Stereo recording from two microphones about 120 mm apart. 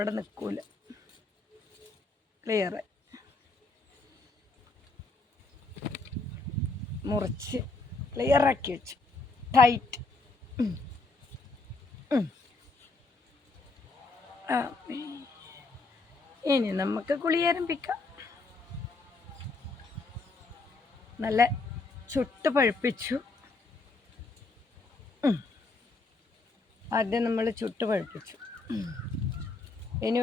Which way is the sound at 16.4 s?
25° right (ahead or behind).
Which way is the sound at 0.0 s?
25° right (ahead or behind).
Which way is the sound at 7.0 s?
30° right (ahead or behind).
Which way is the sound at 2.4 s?
25° right (ahead or behind).